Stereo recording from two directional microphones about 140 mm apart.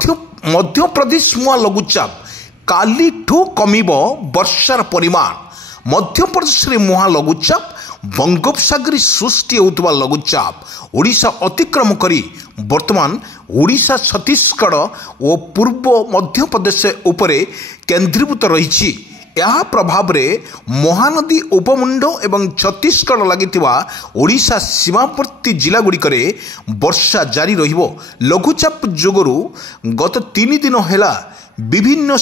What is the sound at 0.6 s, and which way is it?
A man's voice, 15° left (ahead or behind).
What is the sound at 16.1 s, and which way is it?
A man's voice, 20° left (ahead or behind).